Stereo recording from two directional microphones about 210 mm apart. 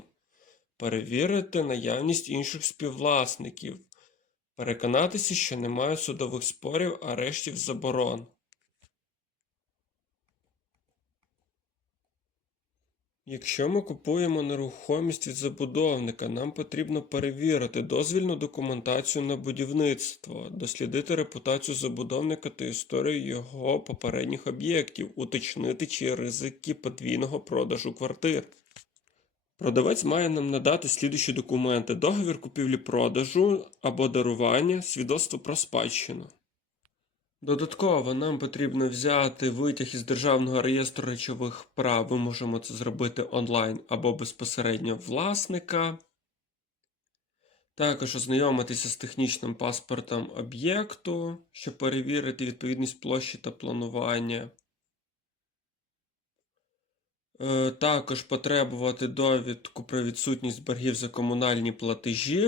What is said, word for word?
Перевірити наявність інших співвласників. Переконатися, що немає судових спорів, арештів, заборон. Якщо ми купуємо нерухомість від забудовника, нам потрібно перевірити дозвільну документацію на будівництво, дослідити репутацію забудовника та історію його попередніх об'єктів, уточнити, чи є ризики подвійного продажу квартир. Продавець має нам надати слідуючі документи: договір купівлі-продажу або дарування, свідоцтво про спадщину. Додатково нам потрібно взяти витяг із Державного реєстру речових прав, ми можемо це зробити онлайн або безпосередньо власника. Також ознайомитися з технічним паспортом об'єкту, щоб перевірити відповідність площі та планування. Також потребувати довідку про відсутність боргів за комунальні платежі.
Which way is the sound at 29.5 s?
35° left (ahead or behind).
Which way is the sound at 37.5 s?
25° left (ahead or behind).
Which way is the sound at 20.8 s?
35° left (ahead or behind).